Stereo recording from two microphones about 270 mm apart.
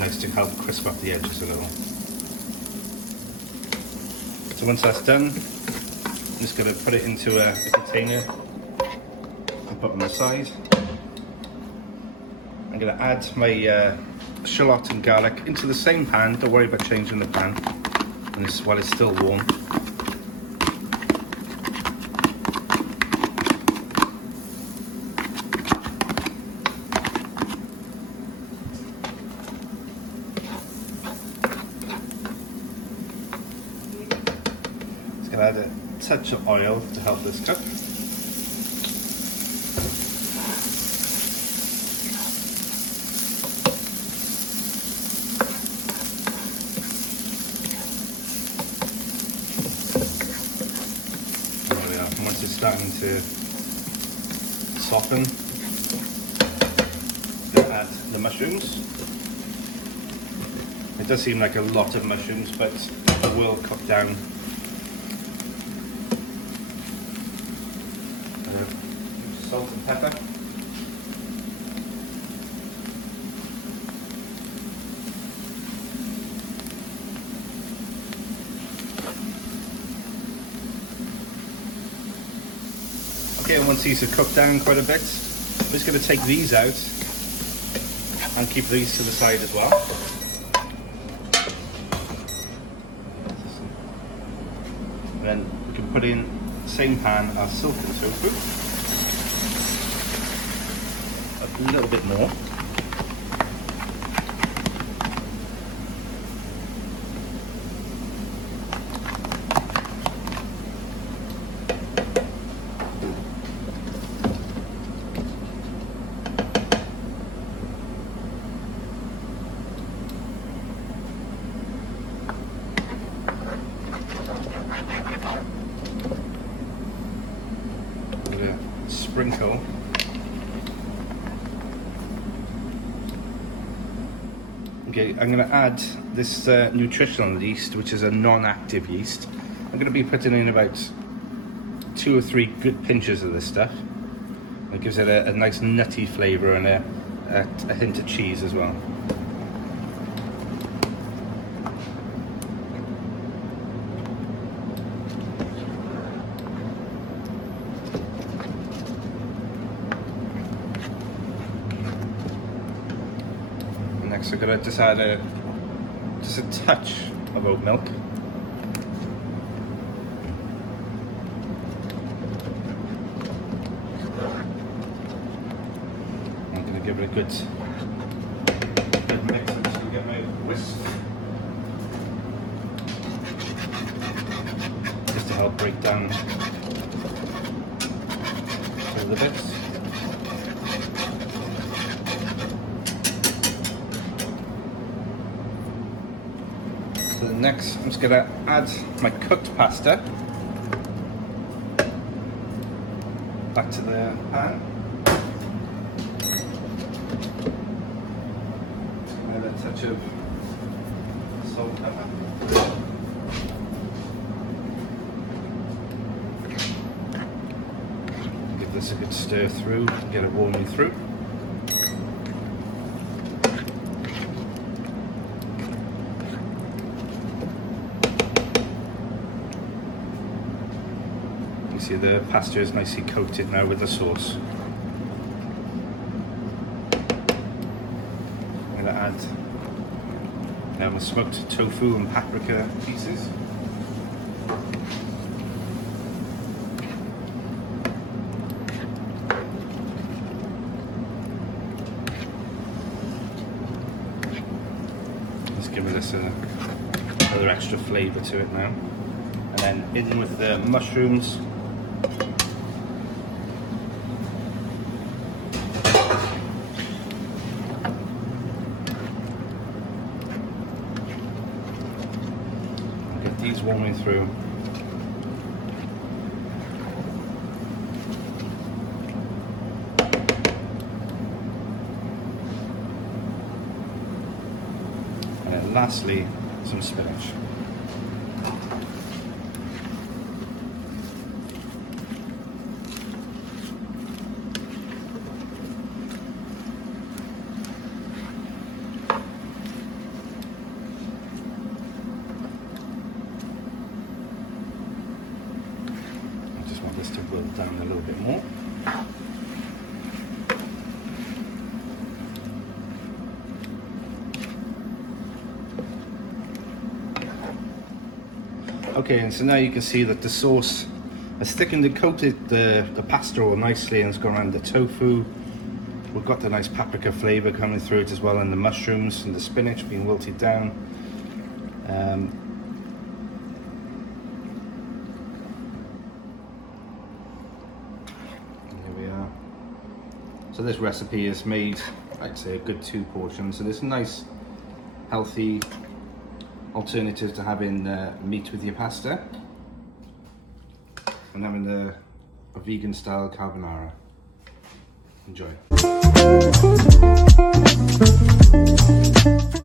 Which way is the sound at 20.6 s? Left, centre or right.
Centre.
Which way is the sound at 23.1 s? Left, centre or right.
Centre.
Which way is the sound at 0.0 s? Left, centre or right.
Right.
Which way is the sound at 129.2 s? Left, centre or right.
Right.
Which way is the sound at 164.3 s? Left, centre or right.
Right.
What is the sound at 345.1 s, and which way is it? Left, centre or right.
Speech, centre.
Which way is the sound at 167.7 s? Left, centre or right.
Right.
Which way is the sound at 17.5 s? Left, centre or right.
Centre.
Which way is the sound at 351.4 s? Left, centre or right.
Right.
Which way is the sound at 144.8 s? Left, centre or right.
Right.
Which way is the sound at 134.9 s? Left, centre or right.
Right.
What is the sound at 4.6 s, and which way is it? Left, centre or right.
Speech, right.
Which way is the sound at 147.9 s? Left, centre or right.
Right.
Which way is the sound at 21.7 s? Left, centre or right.
Centre.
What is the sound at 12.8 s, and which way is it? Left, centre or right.
Speech, right.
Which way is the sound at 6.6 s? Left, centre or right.
Right.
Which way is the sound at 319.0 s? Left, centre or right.
Right.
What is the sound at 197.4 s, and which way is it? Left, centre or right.
A man's voice, right.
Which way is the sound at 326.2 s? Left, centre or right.
Right.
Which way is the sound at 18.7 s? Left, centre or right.
Right.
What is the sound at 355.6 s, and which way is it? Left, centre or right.
Music, centre.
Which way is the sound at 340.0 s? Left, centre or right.
Centre.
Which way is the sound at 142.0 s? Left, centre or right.
Right.